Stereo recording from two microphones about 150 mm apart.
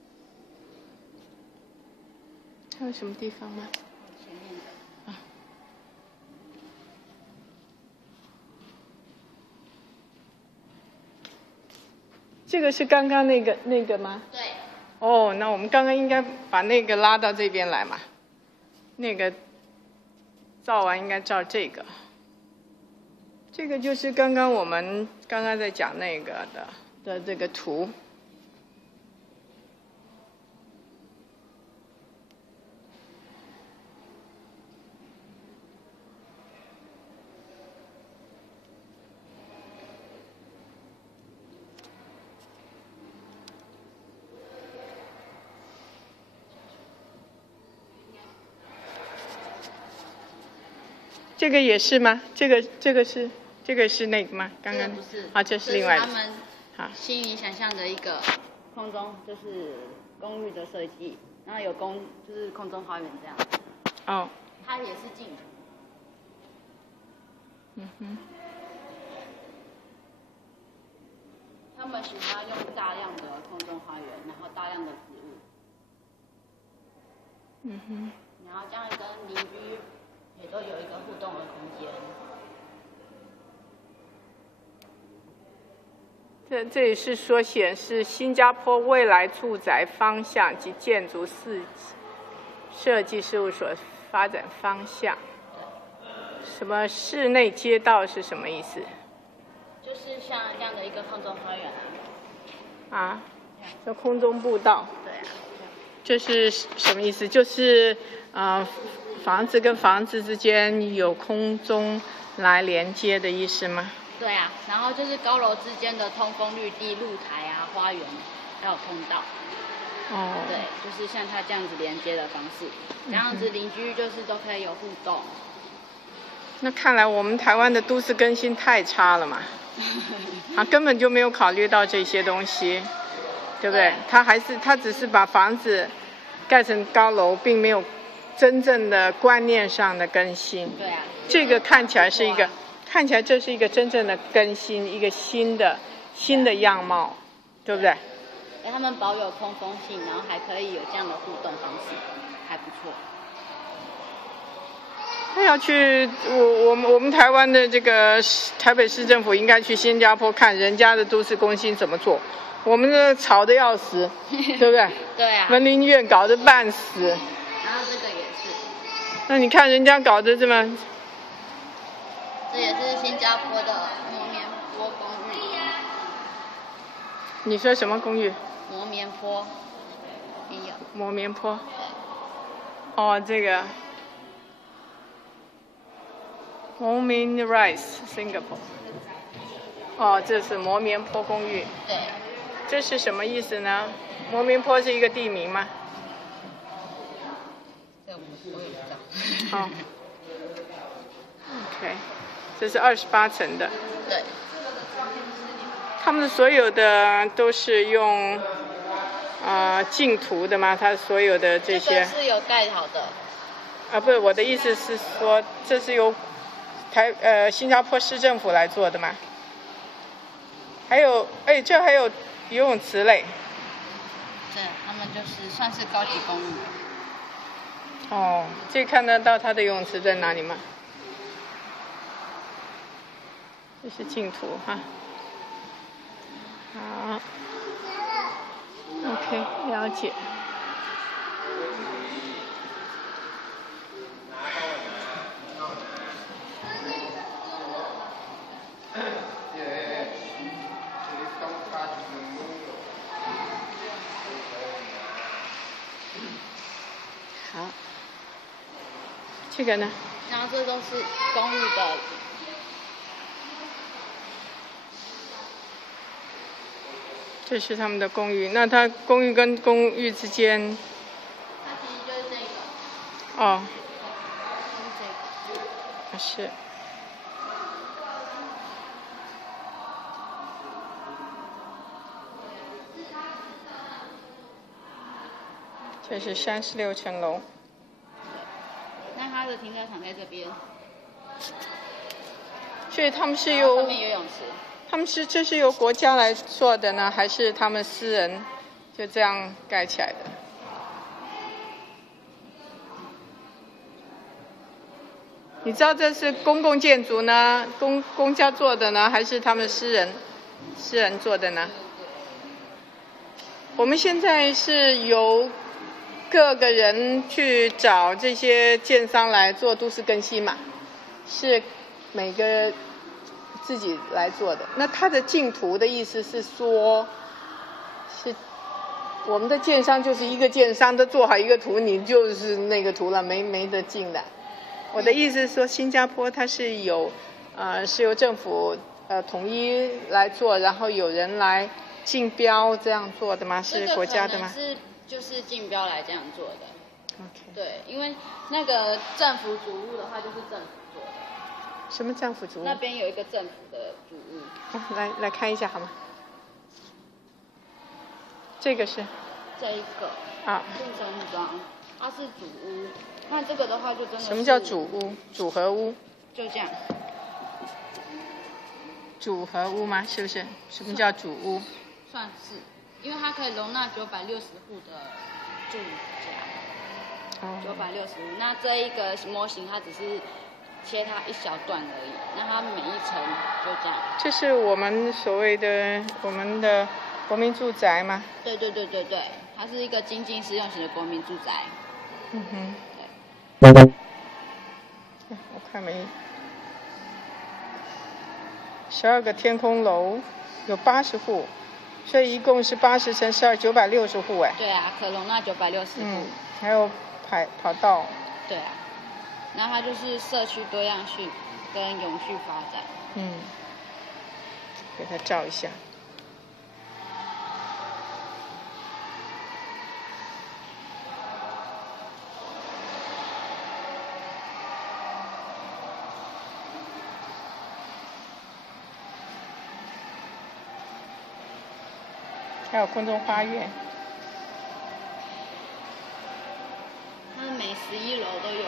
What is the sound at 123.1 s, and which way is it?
A woman's voice, 55° right (ahead or behind).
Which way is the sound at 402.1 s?
10° left (ahead or behind).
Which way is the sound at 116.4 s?
55° right (ahead or behind).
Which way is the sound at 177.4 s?
5° left (ahead or behind).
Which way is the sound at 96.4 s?
10° right (ahead or behind).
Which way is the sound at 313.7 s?
5° left (ahead or behind).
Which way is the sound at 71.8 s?
35° right (ahead or behind).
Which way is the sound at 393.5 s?
Centre (ahead or behind).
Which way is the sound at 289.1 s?
45° right (ahead or behind).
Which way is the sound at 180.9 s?
10° left (ahead or behind).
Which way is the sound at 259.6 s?
Centre (ahead or behind).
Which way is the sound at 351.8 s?
Centre (ahead or behind).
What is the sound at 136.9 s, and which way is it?
A woman's voice, 20° right (ahead or behind).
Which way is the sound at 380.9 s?
35° right (ahead or behind).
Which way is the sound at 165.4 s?
15° left (ahead or behind).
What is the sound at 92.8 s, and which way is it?
A woman's voice, 10° right (ahead or behind).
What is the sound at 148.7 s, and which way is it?
A woman's voice, 45° right (ahead or behind).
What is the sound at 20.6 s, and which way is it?
A woman's voice, centre (ahead or behind).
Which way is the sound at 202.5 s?
Centre (ahead or behind).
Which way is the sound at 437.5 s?
45° right (ahead or behind).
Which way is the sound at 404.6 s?
40° right (ahead or behind).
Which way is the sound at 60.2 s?
50° left (ahead or behind).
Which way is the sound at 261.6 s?
5° left (ahead or behind).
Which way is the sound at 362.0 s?
50° right (ahead or behind).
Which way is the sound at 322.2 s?
20° left (ahead or behind).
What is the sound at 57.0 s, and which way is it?
Speech, 90° left.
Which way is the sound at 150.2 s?
45° right (ahead or behind).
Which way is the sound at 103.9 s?
25° right (ahead or behind).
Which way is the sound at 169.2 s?
Centre (ahead or behind).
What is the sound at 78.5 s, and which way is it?
A woman's voice, 35° right (ahead or behind).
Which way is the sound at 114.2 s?
55° right (ahead or behind).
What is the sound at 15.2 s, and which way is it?
A woman's voice, 5° right (ahead or behind).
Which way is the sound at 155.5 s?
Centre (ahead or behind).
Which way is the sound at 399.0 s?
15° left (ahead or behind).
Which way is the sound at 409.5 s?
35° right (ahead or behind).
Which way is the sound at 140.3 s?
40° right (ahead or behind).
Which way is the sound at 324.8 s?
10° left (ahead or behind).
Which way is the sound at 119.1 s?
55° right (ahead or behind).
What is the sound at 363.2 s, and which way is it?
Speech, 45° right (ahead or behind).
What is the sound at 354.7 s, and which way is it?
A woman's voice, centre (ahead or behind).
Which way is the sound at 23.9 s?
20° right (ahead or behind).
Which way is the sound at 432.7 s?
15° right (ahead or behind).